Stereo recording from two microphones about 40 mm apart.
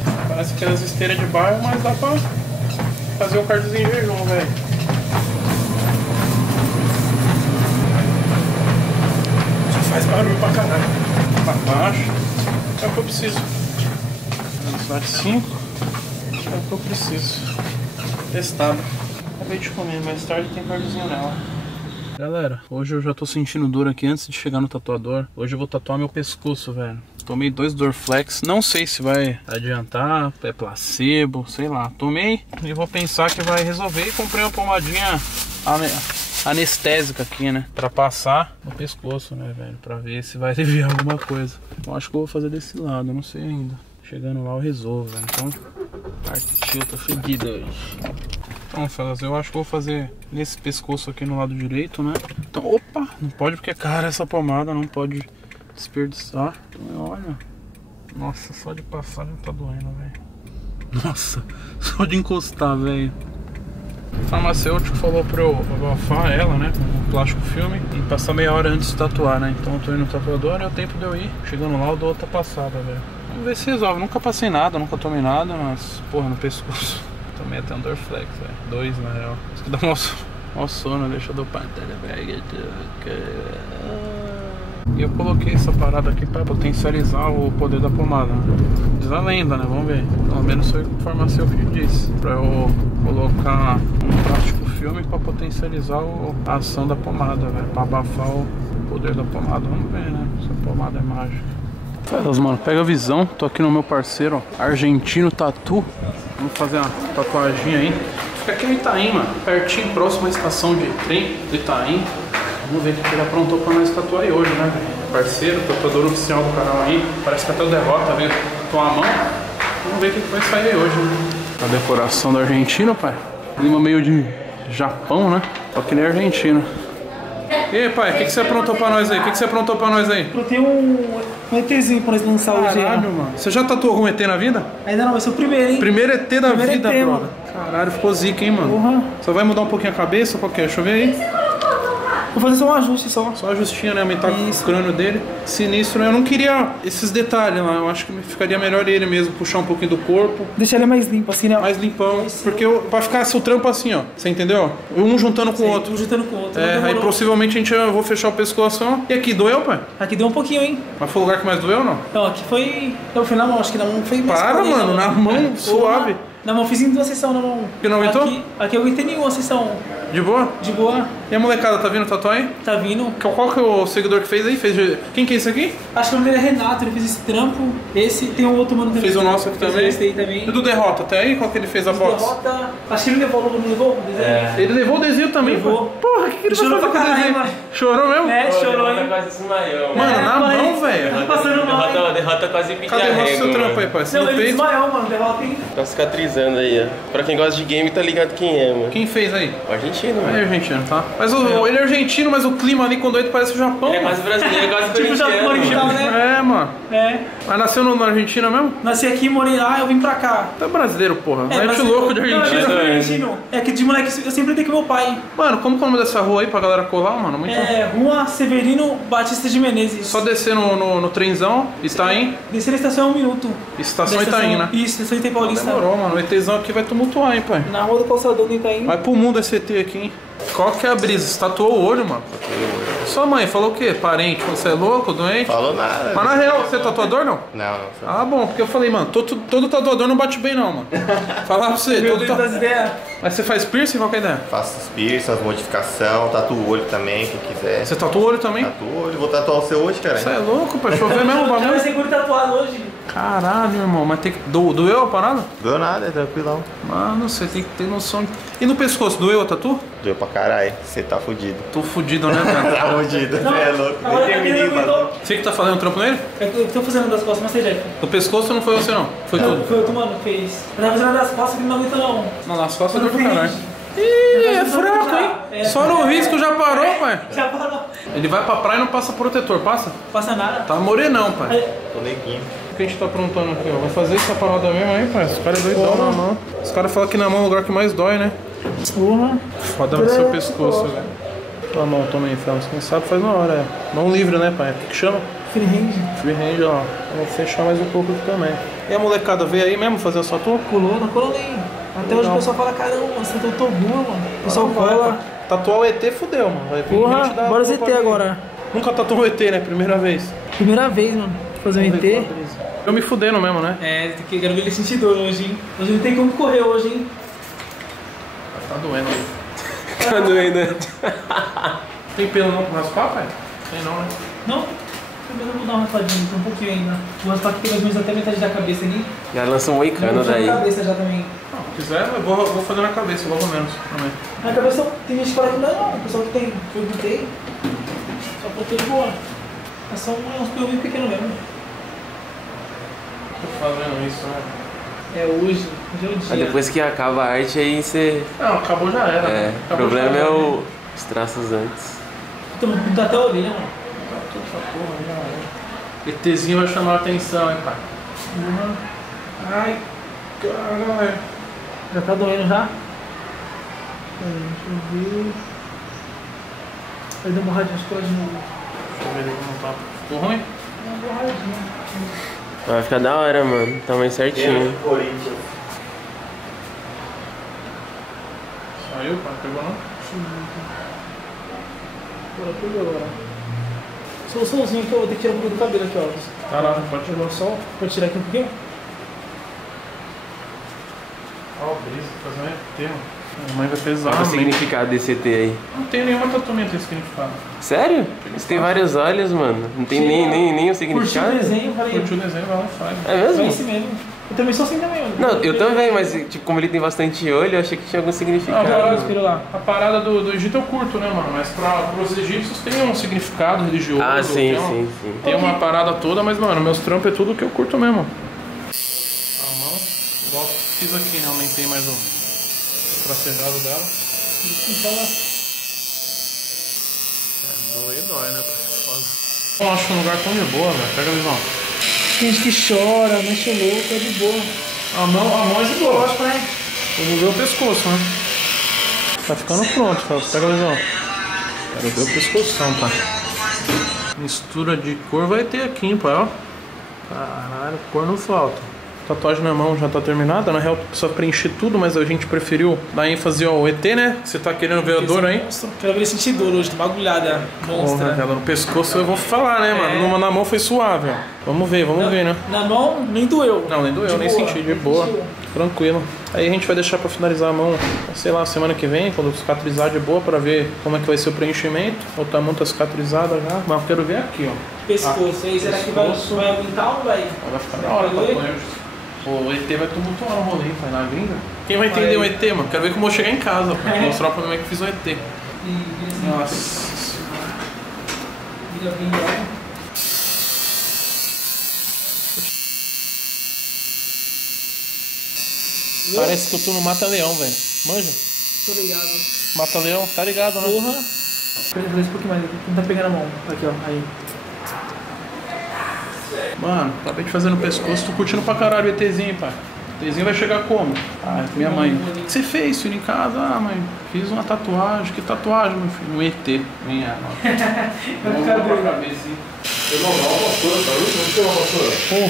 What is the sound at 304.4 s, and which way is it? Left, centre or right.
Speech, left.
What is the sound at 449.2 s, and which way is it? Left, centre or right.
Speech, centre.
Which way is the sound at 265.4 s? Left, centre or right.
Centre.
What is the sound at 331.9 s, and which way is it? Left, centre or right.
Speech, centre.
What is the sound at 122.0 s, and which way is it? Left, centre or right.
Speech, centre.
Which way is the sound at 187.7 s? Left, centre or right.
Right.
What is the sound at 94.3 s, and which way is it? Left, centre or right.
Speech, centre.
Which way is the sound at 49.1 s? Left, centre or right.
Centre.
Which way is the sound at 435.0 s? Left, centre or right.
Centre.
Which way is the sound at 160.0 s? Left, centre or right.
Centre.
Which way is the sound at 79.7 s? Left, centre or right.
Centre.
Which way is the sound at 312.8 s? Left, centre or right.
Right.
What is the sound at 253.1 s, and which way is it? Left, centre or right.
Speech, centre.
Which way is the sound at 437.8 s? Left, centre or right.
Centre.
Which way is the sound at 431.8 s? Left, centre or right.
Centre.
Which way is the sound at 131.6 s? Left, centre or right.
Left.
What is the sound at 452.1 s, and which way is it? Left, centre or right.
A man's voice, centre.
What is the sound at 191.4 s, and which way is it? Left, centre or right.
A man's voice, centre.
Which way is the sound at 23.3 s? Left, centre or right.
Centre.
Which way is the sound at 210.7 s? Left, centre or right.
Left.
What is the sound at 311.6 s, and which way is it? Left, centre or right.
Speech, left.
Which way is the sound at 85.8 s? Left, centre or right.
Centre.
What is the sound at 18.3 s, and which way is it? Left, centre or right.
Speech, centre.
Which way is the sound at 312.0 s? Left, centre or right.
Left.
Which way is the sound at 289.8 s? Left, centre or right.
Centre.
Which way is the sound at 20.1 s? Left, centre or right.
Centre.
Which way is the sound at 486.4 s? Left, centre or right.
Centre.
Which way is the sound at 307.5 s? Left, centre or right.
Left.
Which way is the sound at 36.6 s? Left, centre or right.
Centre.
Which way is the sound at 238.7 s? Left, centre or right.
Centre.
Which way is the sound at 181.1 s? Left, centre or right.
Centre.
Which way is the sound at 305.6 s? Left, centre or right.
Centre.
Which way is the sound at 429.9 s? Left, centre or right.
Centre.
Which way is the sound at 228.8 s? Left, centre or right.
Centre.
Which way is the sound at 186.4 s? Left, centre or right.
Right.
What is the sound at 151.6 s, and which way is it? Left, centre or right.
Speech, centre.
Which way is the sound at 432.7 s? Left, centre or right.
Centre.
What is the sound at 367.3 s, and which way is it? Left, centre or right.
Speech, centre.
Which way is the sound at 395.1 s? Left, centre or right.
Centre.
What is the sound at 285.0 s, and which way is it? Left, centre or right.
Speech, centre.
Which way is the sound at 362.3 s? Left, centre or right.
Left.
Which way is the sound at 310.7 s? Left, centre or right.
Left.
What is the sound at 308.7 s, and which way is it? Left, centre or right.
A man's voice, centre.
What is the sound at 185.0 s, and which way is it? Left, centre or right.
Speech, right.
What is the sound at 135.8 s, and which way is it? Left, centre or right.
Speech, centre.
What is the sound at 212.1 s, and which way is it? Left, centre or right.
Speech, right.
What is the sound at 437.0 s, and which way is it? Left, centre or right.
Speech, left.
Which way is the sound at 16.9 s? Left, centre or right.
Left.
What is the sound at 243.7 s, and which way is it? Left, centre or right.
Speech, centre.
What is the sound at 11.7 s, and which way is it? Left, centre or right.
Speech, centre.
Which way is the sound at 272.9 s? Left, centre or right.
Left.